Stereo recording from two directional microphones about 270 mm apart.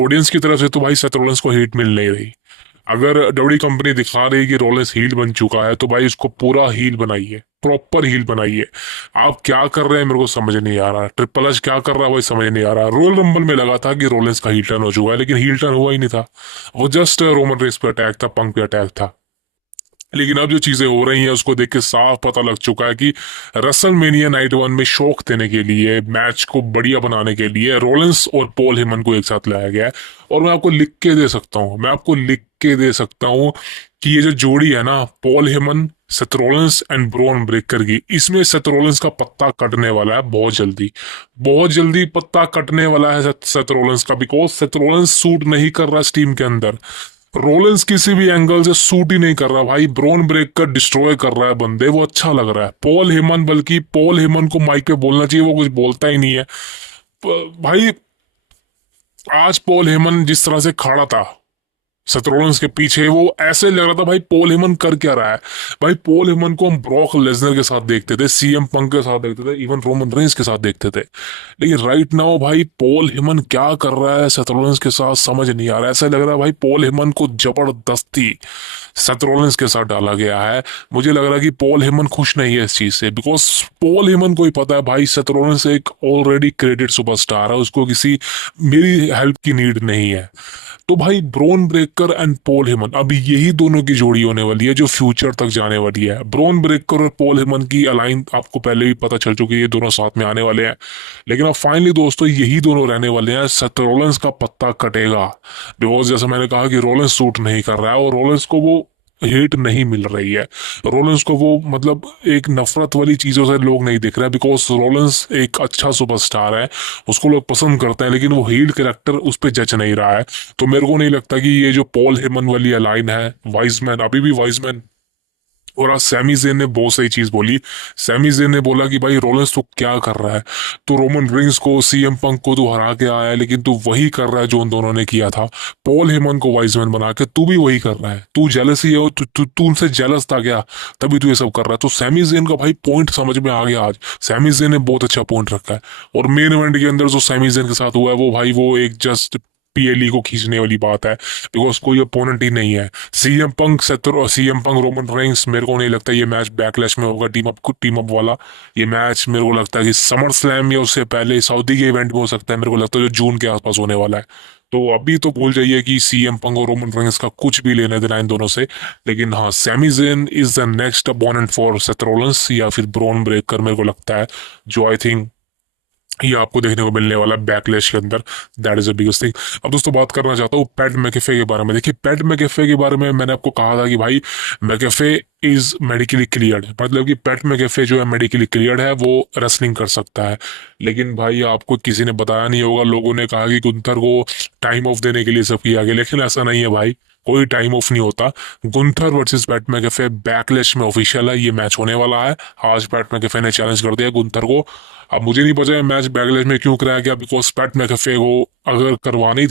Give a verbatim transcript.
Audience की तरफ से तो भाई सेथ रॉलिंस को हिट मिल नहीं रही। अगर डब्ल्यूडब्ल्यूई कंपनी दिखा रही कि रॉलिंस हील बन चुका है तो भाई उसको पूरा हील बनाइए, प्रॉपर हील बनाइए। आप क्या कर रहे हैं मेरे को समझ नहीं आ रहा। ट्रिपल एच क्या कर रहा है वही समझ नहीं आ रहा। रॉयल रंबल में लगा था कि रॉलिंस का हील टर्न हो चुका है, लेकिन हील टर्न हुआ ही नहीं था। वो जस्ट रोमन रेस पे अटैक था, पंक पे अटैक था। लेकिन अब जो चीजें हो रही हैं उसको देख के साफ पता लग चुका है कि रेसलमेनिया नाइट वन में शौक देने के लिए, मैच को बढ़िया बनाने के लिए रॉलिंस और पॉल हेमन को एक साथ लाया गया है। और मैं आपको लिख के दे सकता हूँ मैं आपको लिख के दे सकता हूँ कि ये जो जोड़ी है ना, Paul Heyman, Seth Rollins and Bron Breakker की, इसमें सेथ रॉलिंस का पत्ता कटने वाला है बहुत जल्दी बहुत जल्दी पत्ता कटने वाला है सेथ रॉलिंस का। बिकॉज सेथ रॉलिंस सूट नहीं कर रहा इस टीम के अंदर। रॉलिंस किसी भी एंगल से सूट ही नहीं कर रहा भाई। ब्रॉन ब्रेकर डिस्ट्रॉय कर रहा है बंदे, वो अच्छा लग रहा है। पॉल हेमन, बल्कि पॉल हेमन को माइक पे बोलना चाहिए, वो कुछ बोलता ही नहीं है भाई। आज पॉल हेमन जिस तरह से खड़ा था सेथ रॉलिंस के पीछे, वो ऐसे लग रहा था भाई पॉल हेमन कर क्या रहा है। भाई पॉल हेमन को हम ब्रॉक लेसनर के साथ देखते थे, सीएम पंक के साथ देखते थे, इवन रोमन रेंस के साथ देखते थे। लेकिन राइट नाउ भाई पॉल हेमन क्या कर रहा है सेथ रॉलिंस के साथ समझ नहीं आ रहा है। ऐसा लग रहा है भाई पॉल हेमन को जबरदस्ती सेथ रॉलिंस के साथ डाला गया है। मुझे लग रहा है कि पॉल हेमन खुश नहीं है इस चीज से। बिकॉज पॉल हेमन को ही पता है भाई सेथ रॉलिंस एक ऑलरेडी क्रेडिट सुपरस्टार है, उसको किसी मेरी हेल्प की नीड नहीं है। तो भाई Bron Breakker and Paul Heyman, अभी यही दोनों की जोड़ी होने वाली है जो फ्यूचर तक जाने वाली है। ब्रॉन ब्रेकर और पॉल हेमन की अलाइन आपको पहले भी पता चल चुकी है, ये दोनों साथ में आने वाले हैं। लेकिन अब फाइनली दोस्तों यही दोनों रहने वाले हैं। सेथ रॉलिंस का पत्ता कटेगा बिकॉज जैसे मैंने कहा कि रॉलिंस सूट नहीं कर रहा है और रॉलिंस को वो हेट नहीं मिल रही है। रॉलिंस को वो मतलब एक नफरत वाली चीज़ों से लोग नहीं देख रहे हैं। बिकॉज रॉलिंस एक अच्छा सुपरस्टार है, उसको लोग पसंद करते हैं, लेकिन वो हील कैरेक्टर उस पर जच नहीं रहा है। तो मेरे को नहीं लगता कि ये जो पॉल हेमन वाली लाइन है, वाइजमैन, अभी भी वाइजमैन और आज सैमी ज़ेन ने बहुत सही चीज बोली। सैमी ज़ेन ने बोला कि भाई रॉलिंस तो क्या कर रहा है, तो रोमन रेंस को, सीएम पंक को तू हरा के आया है, लेकिन तू वही कर रहा है जो उन दोनों ने किया था। पॉल हेमन को वाइजमैन बना के तू भी वही कर रहा है। तू जेलस ही है, तू तू, तू उनसे जेलस था क्या, तभी तू ये सब कर रहा है। तो सैमी ज़ेन का भाई पॉइंट समझ में आ गया। आज सैमी ज़ेन ने बहुत अच्छा पॉइंट रखा है। और मेन इवेंट के अंदर जो सैमी ज़ेन के साथ हुआ है वो भाई वो एक जस्ट पीएलई को खींचने वाली बात है। बिकॉज कोई अपोनेंट ही नहीं है। CM Punk Seth CM Punk Roman Reigns, मेरे को नहीं लगता ये मैच बैकलैश में होगा टीम अप टीम अप वाला। ये मैच मेरे को लगता है कि समर स्लैम या उससे पहले सऊदी के इवेंट में हो सकता है। मेरे को लगता है जो जून के आसपास होने वाला है। तो अभी तो भूल जाइए कि सीएम पंक और रोमन रेंस का कुछ भी लेने देना इन दोनों से। लेकिन हाँ, Sami Zayn is the next opponent for Seth Rollins या फिर ब्रॉन ब्रेकर, मेरे को लगता है, जो आई थिंक ये आपको देखने को मिलने वाला बैकलैश के अंदर। That is the biggest thing. अब दोस्तों बात करना चाहता हूँ पैट मैकेफे के बारे में। देखिए पैट मैकेफे के बारे में मैंने आपको कहा था कि भाई मैकेफे इज मेडिकली क्लियर्ड, मतलब कि पैट मैकेफे जो है मेडिकली क्लियर्ड है, वो रेसलिंग कर सकता है। लेकिन भाई आपको किसी ने बताया नहीं होगा, लोगों ने कहा कि गुंथर को टाइम ऑफ देने के लिए सब किया गया, लेकिन ऐसा नहीं है भाई, कोई टाइम ऑफ नहीं होता। Gunther versus PAT McAfee backlash में ऑफिशियल है, ये मैच होने वाला है। आज पैट मैकेफे ने चैलेंज कर दिया गुंथर को। अब मुझे नहीं पता मैच बैकलैश में क्यों कराया गया, बिकॉज पैट मैकेफे को अगर करवानी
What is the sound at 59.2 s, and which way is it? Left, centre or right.
Speech, right.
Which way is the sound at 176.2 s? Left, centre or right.
Right.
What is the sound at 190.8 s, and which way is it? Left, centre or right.
Speech, right.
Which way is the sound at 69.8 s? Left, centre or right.
Right.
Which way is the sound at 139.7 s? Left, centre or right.
Right.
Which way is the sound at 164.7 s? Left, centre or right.
Right.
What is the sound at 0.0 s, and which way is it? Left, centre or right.
Speech, right.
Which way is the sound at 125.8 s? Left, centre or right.
Right.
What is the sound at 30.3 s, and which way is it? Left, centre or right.
Speech, right.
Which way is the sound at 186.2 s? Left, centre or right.
Right.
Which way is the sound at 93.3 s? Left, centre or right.
Right.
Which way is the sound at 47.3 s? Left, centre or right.
Right.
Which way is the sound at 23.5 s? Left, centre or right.
Right.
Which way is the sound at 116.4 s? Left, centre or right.
Right.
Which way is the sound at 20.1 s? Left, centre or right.
Right.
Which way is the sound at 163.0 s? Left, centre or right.
Right.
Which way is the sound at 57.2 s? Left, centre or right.
Right.